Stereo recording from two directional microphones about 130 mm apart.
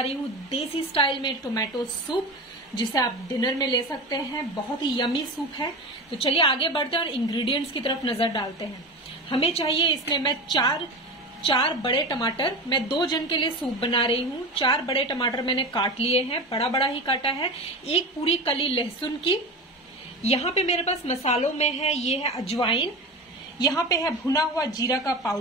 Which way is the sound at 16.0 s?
50° left (ahead or behind).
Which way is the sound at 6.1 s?
45° left (ahead or behind).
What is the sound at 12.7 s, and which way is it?
A woman's voice, 30° left (ahead or behind).